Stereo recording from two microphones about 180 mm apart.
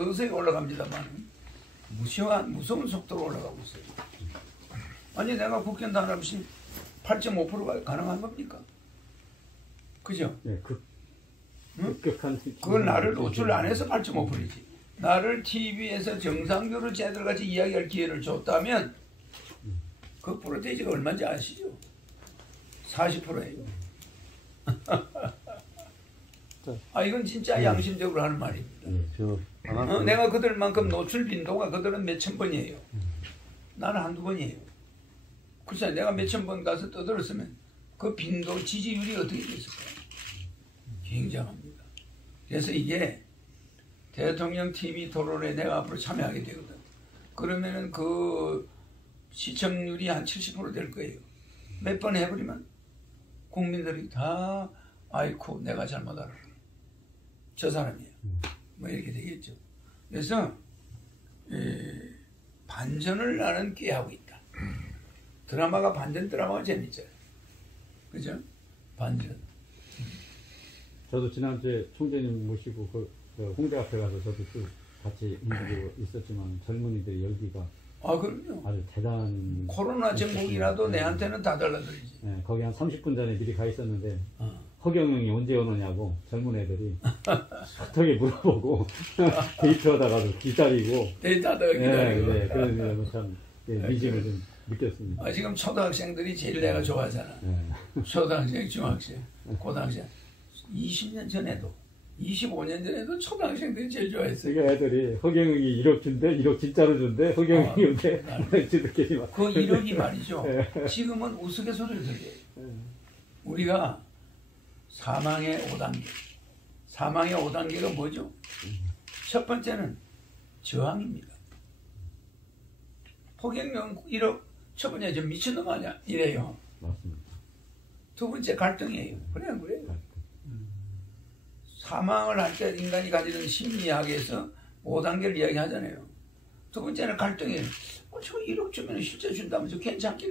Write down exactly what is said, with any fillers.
서서히 올라갑니다만 무시한 무서운 속도로 올라가고 있어요. 아니 내가 국회의원 하면 팔 점 오 퍼센트가 가능한 겁니까? 그죠? 네, 그, 응? 그건 나를 노출 안 해서 팔 점 오 퍼센트지. 나를 티비에서 정상적으로 쟤들같이 이야기할 기회를 줬다면 그 프로테이지가 얼마인지 아시죠? 사십 퍼센트예요. 아 이건 진짜 네. 양심적으로 하는 말입니다. 네, 저, 어? 내가 그들만큼 노출 빈도가 그들은 몇천 번이에요. 나는 한두 번이에요. 글쎄 내가 몇천 번 가서 떠들었으면 그 빈도 지지율이 어떻게 됐을까요? 굉장합니다. 그래서 이게 대통령 티비 토론에 내가 앞으로 참여하게 되거든. 그러면은 그 시청률이 한 칠십 퍼센트 될 거예요. 몇 번 해버리면 국민들이 다 아이쿠 내가 잘못 알아. 저 사람이야. 뭐 이렇게 되겠죠. 그래서 에, 반전을 나는 꾀하고 있다. 드라마가 반전 드라마가 재밌잖아요. 그죠? 반전. 저도 지난주에 총재님 모시고 그, 그 홍대 앞에 가서 저도 또 같이 움직이고 있었지만 젊은이들의 열기가 아 그럼요. 아주 대단한. 코로나 전국이라도 네. 내한테는 다 달라들이지. 네, 거기 한 삼십 분 전에 미리 가 있었는데 어. 허경영이 언제 오느냐고 젊은 애들이 숱하게 물어보고 데이트하다가도 기다리고. 데이트하다가 기다리고. 네, 네, 그런 참 네, 미심을 좀 느꼈습니다. 아, 지금 초등학생들이 제일 내가 좋아하잖아. 네. 초등학생, 중학생, 고등학생. 이십 년 전에도. 이십오 년 전에도 초등학생들이 제일 좋아했어요. 그러니까 애들이 허경영이 일억 준대, 일억 진짜로 준대, 허경영이 온대. 아, 그 일억이 말이죠. 네. 지금은 우스갯소리를 들려요. 네. 우리가 사망의 오 단계. 사망의 오 단계가 뭐죠? 첫 번째는 저항입니다. 허경영 일억, 첫 번째 저 미친놈 아니야? 이래요. 맞습니다. 두 번째 갈등이에요. 그래, 안 그래요? 사망을 할 때 인간이 가지는 심리학에서 오 단계를 이야기하잖아요. 두 번째는 갈등이에요. 어, 저 일억 주면 실제 준다면서 괜찮긴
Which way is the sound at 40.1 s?
50° right (ahead or behind).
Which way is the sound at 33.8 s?
5° left (ahead or behind).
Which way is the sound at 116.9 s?
10° left (ahead or behind).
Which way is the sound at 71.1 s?
25° left (ahead or behind).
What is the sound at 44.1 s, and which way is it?
Speech, 5° left (ahead or behind).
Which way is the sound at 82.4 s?
20° left (ahead or behind).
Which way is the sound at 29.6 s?
Centre (ahead or behind).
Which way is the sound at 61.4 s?
Centre (ahead or behind).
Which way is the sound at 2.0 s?
5° left (ahead or behind).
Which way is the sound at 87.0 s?
5° left (ahead or behind).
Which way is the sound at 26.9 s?
10° left (ahead or behind).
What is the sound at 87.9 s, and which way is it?
Speech, 25° left (ahead or behind).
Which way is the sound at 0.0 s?
5° left (ahead or behind).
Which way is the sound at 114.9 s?
5° left (ahead or behind).